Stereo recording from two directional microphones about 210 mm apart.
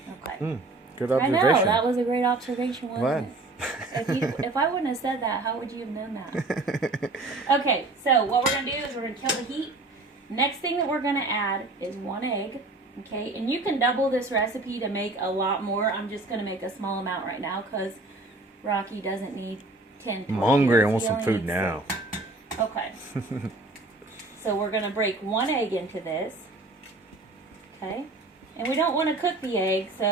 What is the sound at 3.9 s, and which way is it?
A woman's voice, 20° right (ahead or behind).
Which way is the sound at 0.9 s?
10° right (ahead or behind).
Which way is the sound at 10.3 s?
15° right (ahead or behind).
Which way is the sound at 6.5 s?
Centre (ahead or behind).